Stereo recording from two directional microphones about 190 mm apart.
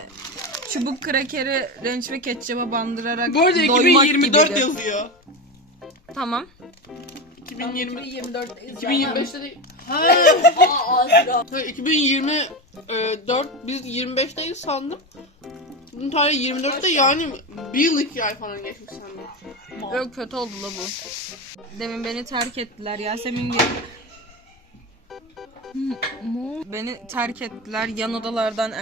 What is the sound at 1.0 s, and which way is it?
Speech, 50° right (ahead or behind).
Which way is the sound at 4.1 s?
40° left (ahead or behind).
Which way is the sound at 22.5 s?
30° right (ahead or behind).